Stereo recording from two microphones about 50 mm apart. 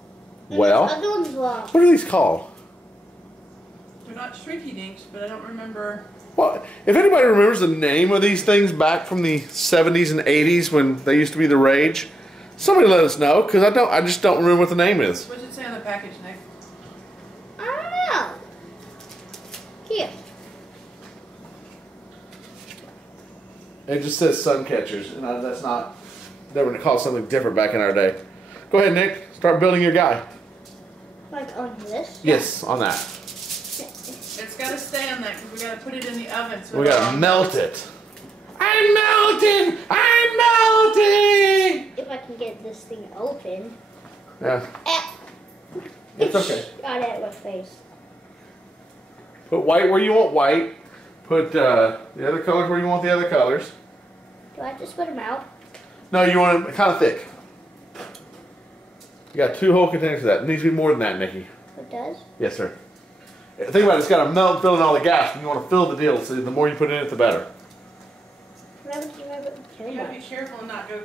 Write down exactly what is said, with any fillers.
And well, other ones well. What are these called? They're not Shrinky Dinks, but I don't remember. Well, if anybody remembers the name of these things back from the seventies and eighties when they used to be the rage, somebody let us know, because I don't. I just don't remember what the name is. What does it say on the package, Nick? I don't know. Here. It just says sun catchers, and I, that's not. They were called something different back in our day. Go ahead, Nick. Start building your guy. Like on this? Yes, on that. It's got to stay on that because we got to put it in the oven. So we got to melt it. I'm melting! I'm melting! If I can get this thing open. Yeah. Eh. It's okay. Got it at my face. Put white where you want white. Put uh, the other colors where you want the other colors. Do I have to split them out? No, you want them kind of thick. You got two whole containers of that. It needs to be more than that, Nikki. It does? Yes, sir. Think about it. It's got to melt, fill in all the gas. And you want to fill the deal. So the more you put in it, the better. You have to be careful and not go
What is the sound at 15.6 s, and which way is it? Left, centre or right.
Speech, centre.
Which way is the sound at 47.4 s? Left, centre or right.
Centre.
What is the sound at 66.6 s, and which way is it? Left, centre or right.
A man's voice, centre.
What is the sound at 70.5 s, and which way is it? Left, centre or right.
Speech, left.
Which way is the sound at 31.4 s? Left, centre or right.
Centre.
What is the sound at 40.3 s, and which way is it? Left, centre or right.
A woman's voice, centre.